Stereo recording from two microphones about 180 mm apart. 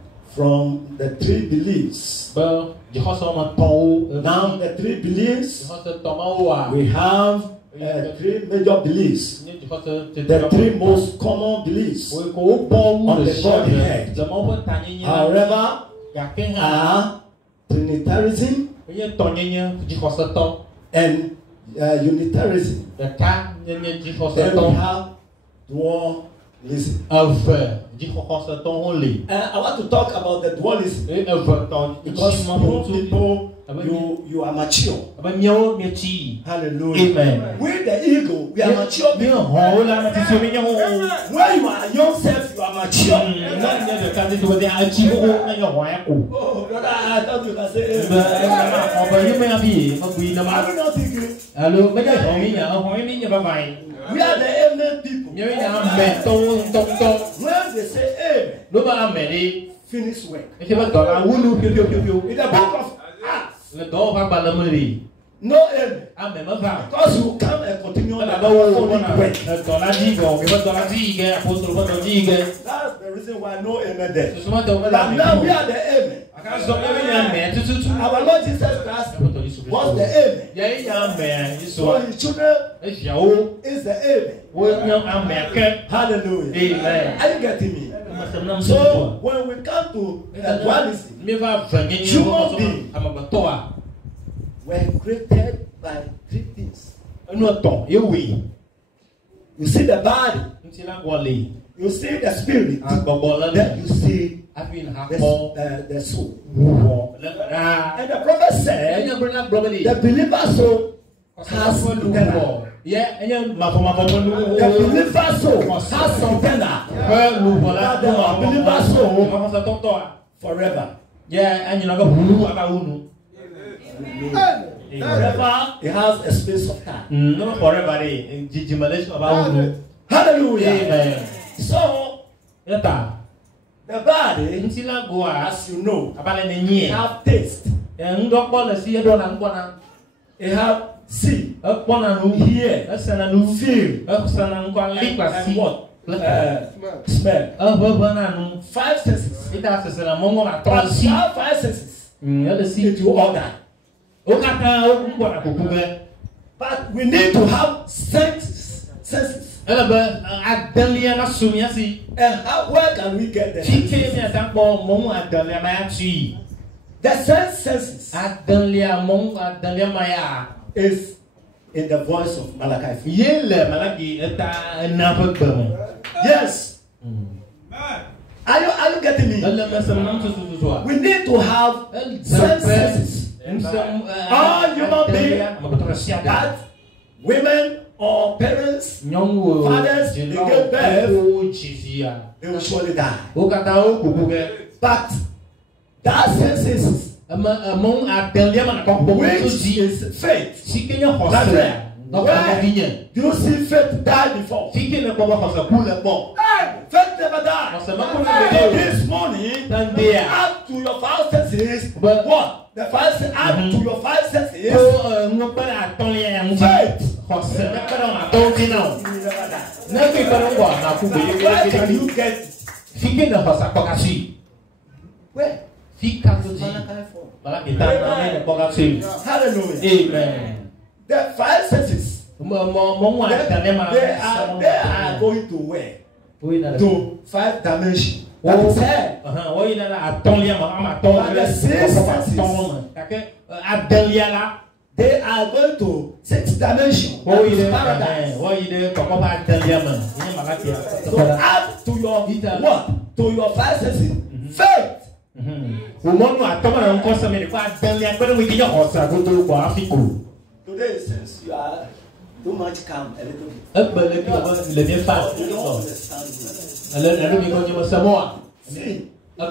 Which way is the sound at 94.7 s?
50° left (ahead or behind).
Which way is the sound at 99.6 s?
50° left (ahead or behind).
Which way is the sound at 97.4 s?
50° left (ahead or behind).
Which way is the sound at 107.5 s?
55° left (ahead or behind).